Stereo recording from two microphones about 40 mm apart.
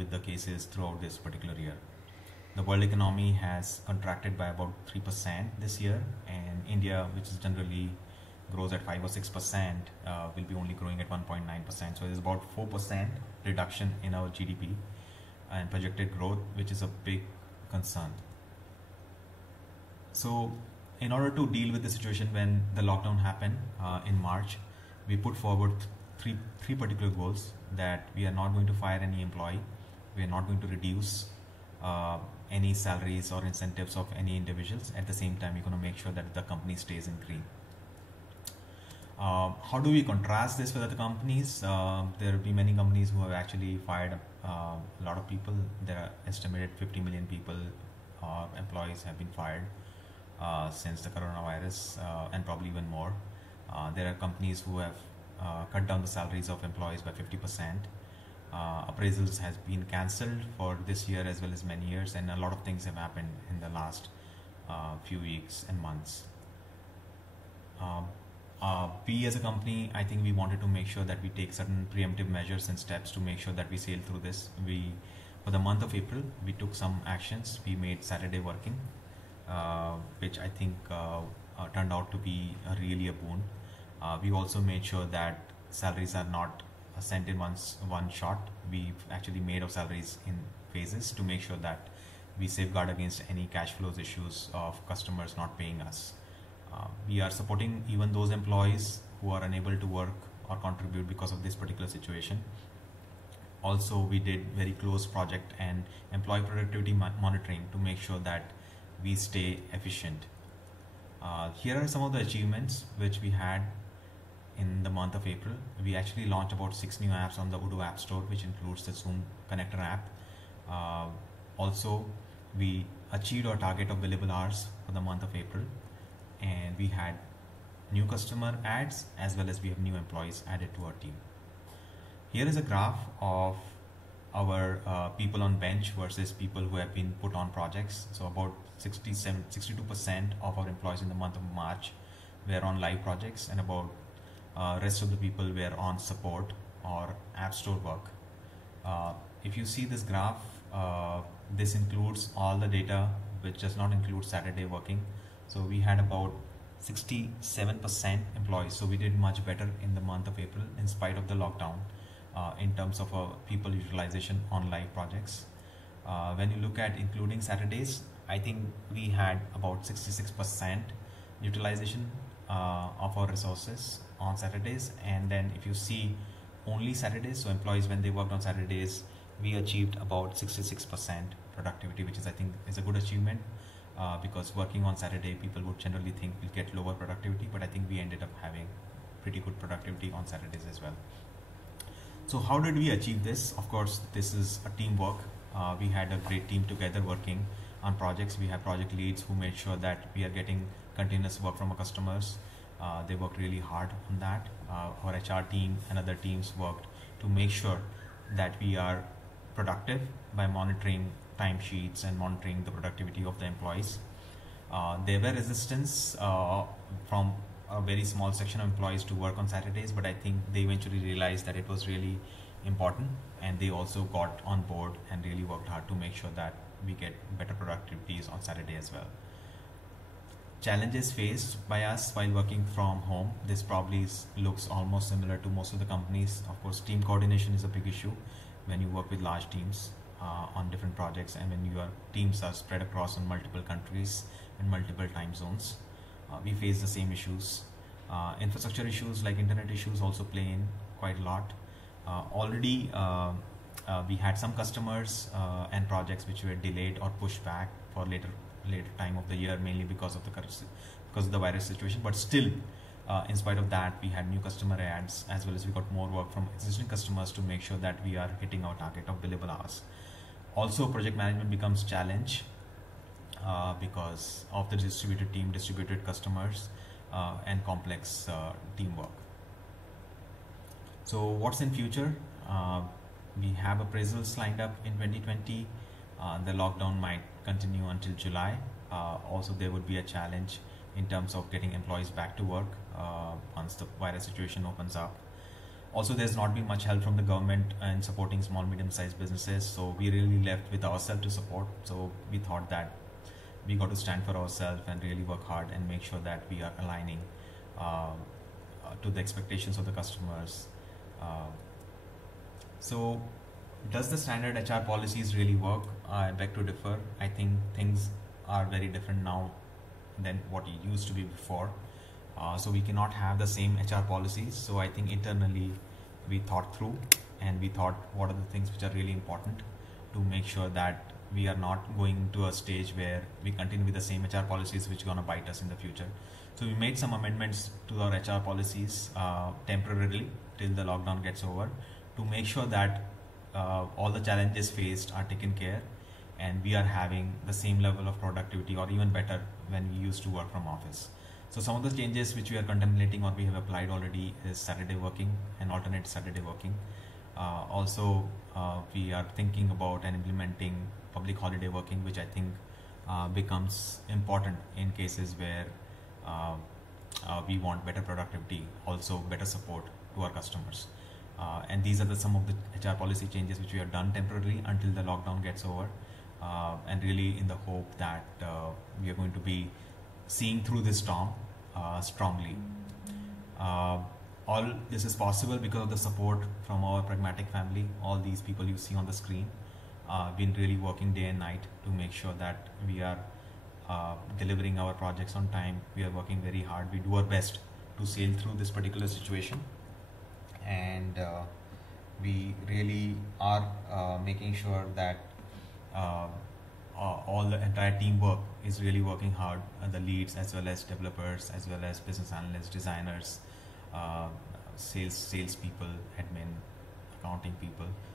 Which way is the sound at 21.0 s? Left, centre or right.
Centre.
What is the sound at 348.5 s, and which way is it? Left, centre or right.
A man's voice, centre.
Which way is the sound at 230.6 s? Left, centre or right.
Centre.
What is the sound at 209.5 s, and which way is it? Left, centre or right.
A man's voice, centre.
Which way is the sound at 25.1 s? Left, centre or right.
Centre.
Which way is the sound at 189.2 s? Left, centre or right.
Centre.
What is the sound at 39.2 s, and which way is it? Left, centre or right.
Speech, centre.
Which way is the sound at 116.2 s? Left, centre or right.
Centre.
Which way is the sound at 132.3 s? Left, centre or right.
Centre.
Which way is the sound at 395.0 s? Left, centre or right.
Centre.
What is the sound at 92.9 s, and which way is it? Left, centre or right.
Speech, centre.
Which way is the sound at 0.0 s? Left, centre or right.
Centre.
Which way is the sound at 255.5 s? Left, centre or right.
Centre.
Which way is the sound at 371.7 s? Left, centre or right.
Centre.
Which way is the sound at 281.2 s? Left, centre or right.
Left.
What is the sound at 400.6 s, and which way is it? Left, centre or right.
A man's voice, centre.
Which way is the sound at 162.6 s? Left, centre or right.
Centre.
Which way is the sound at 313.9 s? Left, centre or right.
Centre.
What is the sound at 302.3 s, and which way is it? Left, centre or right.
Speech, centre.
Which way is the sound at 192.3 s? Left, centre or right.
Centre.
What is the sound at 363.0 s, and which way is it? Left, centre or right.
Speech, left.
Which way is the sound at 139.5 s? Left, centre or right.
Centre.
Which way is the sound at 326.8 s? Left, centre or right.
Centre.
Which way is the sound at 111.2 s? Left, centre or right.
Centre.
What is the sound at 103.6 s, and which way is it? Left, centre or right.
Speech, centre.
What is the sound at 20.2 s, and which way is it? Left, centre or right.
Speech, centre.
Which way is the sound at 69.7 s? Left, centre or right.
Centre.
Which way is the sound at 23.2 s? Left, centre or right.
Centre.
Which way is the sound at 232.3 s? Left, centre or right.
Centre.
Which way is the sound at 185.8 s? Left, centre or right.
Centre.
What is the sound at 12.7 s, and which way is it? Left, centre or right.
A man's voice, centre.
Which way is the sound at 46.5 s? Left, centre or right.
Centre.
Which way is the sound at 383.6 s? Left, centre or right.
Centre.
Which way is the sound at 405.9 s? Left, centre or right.
Centre.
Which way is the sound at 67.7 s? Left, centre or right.
Centre.